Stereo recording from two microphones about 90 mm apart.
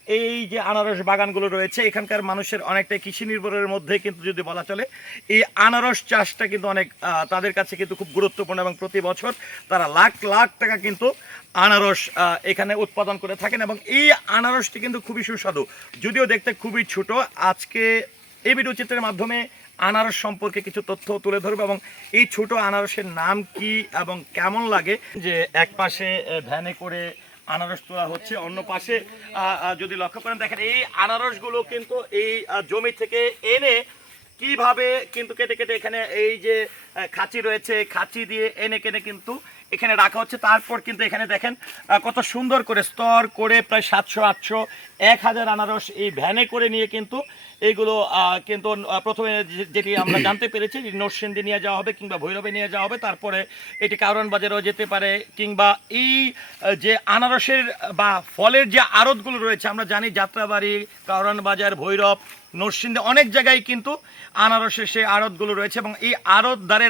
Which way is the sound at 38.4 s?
30° right (ahead or behind).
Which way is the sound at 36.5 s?
5° right (ahead or behind).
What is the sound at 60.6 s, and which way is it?
Speech, 45° right (ahead or behind).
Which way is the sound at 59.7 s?
30° right (ahead or behind).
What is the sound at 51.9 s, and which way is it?
Speech, 60° right (ahead or behind).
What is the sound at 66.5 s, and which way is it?
Speech, 45° right (ahead or behind).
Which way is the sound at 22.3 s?
20° left (ahead or behind).